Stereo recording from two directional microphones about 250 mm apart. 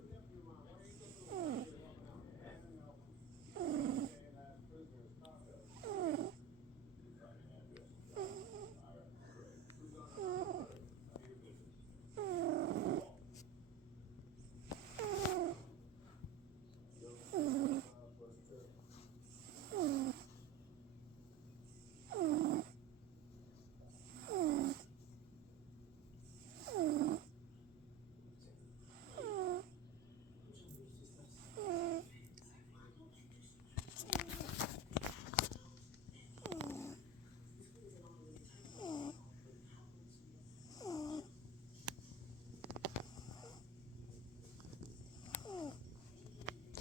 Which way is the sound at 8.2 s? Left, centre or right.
Right.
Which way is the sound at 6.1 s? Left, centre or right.
Right.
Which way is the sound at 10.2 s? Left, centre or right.
Right.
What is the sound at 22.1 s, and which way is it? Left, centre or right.
Snoring, right.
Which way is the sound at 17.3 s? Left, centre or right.
Right.